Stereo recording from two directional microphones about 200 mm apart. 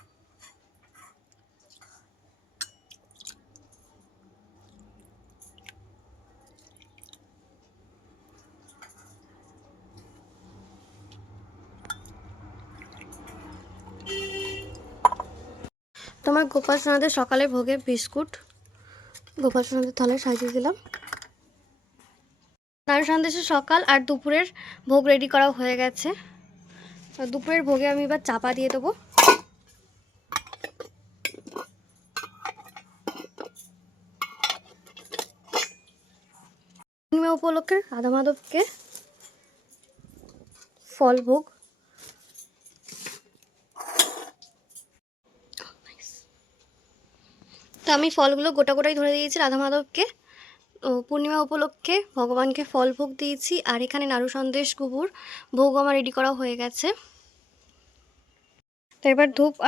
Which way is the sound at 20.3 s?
Centre (ahead or behind).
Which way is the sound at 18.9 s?
20° right (ahead or behind).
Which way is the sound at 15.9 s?
Centre (ahead or behind).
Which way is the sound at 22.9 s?
Centre (ahead or behind).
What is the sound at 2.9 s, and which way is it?
Chewing, 5° left (ahead or behind).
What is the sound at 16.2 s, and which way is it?
Speech, 15° left (ahead or behind).